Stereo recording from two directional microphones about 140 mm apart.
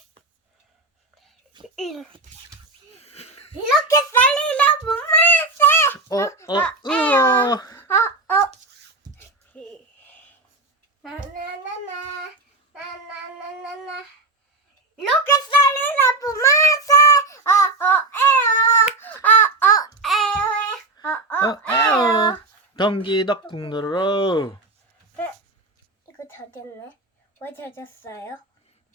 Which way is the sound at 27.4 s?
15° left (ahead or behind).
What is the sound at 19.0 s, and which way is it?
Babbling, 15° left (ahead or behind).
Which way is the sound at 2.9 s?
45° left (ahead or behind).